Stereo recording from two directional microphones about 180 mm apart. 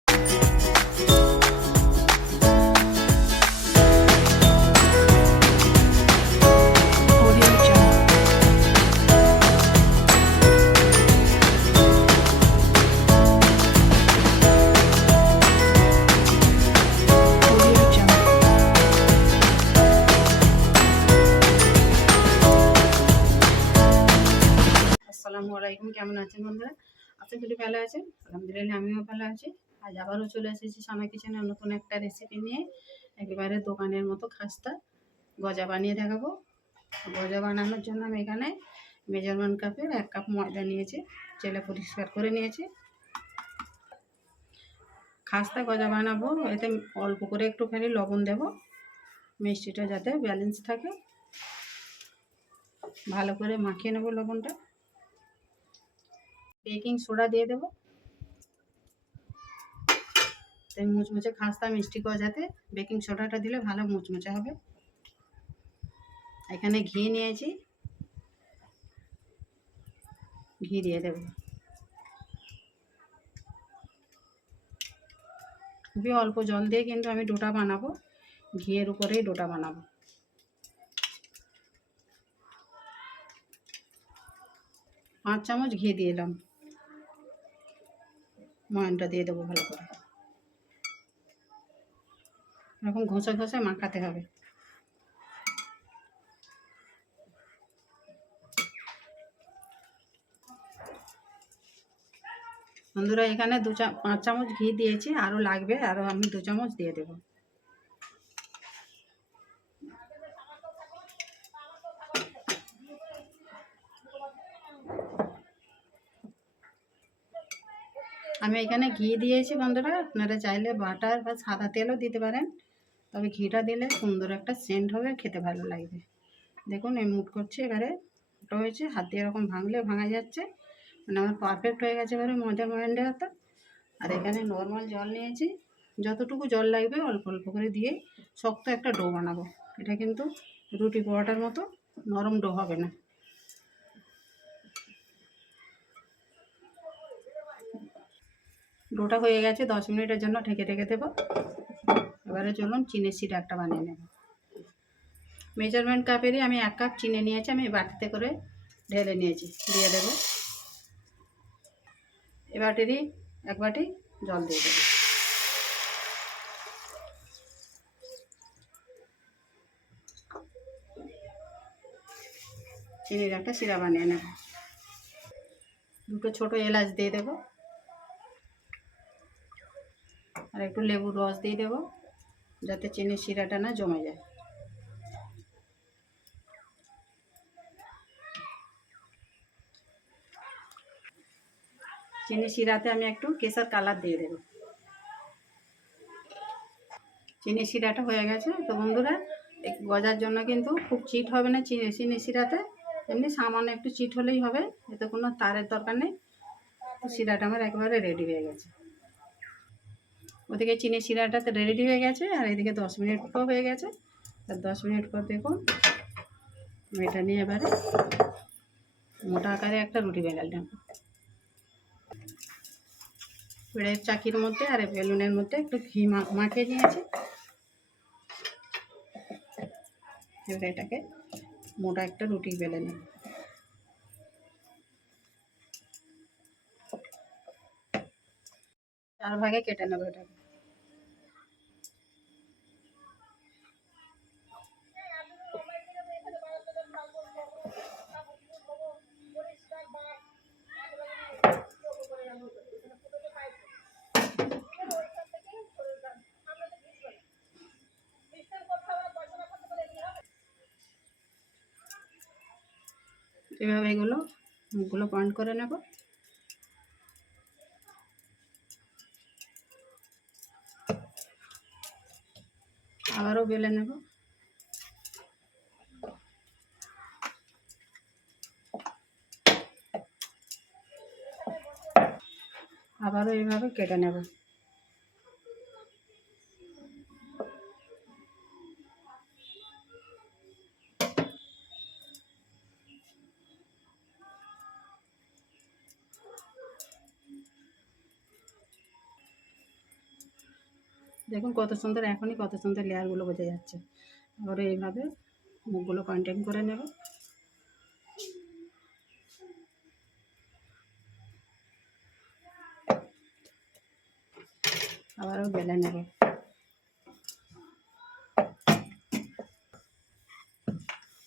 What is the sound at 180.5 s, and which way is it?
Speech, 5° left (ahead or behind).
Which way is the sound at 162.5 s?
10° left (ahead or behind).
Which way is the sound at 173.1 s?
15° left (ahead or behind).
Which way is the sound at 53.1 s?
5° right (ahead or behind).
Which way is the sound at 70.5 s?
5° right (ahead or behind).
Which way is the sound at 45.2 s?
5° right (ahead or behind).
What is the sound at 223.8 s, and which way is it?
Speech, centre (ahead or behind).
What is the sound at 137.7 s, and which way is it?
Speech, centre (ahead or behind).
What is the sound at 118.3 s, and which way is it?
Speech, centre (ahead or behind).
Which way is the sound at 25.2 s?
15° left (ahead or behind).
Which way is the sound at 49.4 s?
Centre (ahead or behind).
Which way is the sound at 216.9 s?
5° right (ahead or behind).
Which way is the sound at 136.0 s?
5° left (ahead or behind).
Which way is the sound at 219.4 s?
5° right (ahead or behind).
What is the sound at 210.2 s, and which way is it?
Speech, centre (ahead or behind).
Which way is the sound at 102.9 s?
Centre (ahead or behind).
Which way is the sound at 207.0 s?
10° left (ahead or behind).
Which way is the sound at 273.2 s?
Centre (ahead or behind).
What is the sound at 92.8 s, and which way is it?
Speech, 5° right (ahead or behind).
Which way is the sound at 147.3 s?
30° right (ahead or behind).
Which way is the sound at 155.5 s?
5° left (ahead or behind).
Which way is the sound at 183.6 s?
10° left (ahead or behind).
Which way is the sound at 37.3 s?
10° left (ahead or behind).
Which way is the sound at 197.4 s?
10° left (ahead or behind).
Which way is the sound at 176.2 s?
5° left (ahead or behind).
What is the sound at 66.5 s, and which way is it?
Speech, 5° left (ahead or behind).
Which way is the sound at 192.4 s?
15° left (ahead or behind).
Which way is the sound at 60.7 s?
5° right (ahead or behind).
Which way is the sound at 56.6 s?
5° right (ahead or behind).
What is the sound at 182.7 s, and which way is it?
Speech, 10° left (ahead or behind).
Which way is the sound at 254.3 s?
Centre (ahead or behind).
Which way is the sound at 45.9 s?
Centre (ahead or behind).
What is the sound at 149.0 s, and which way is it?
Speech, centre (ahead or behind).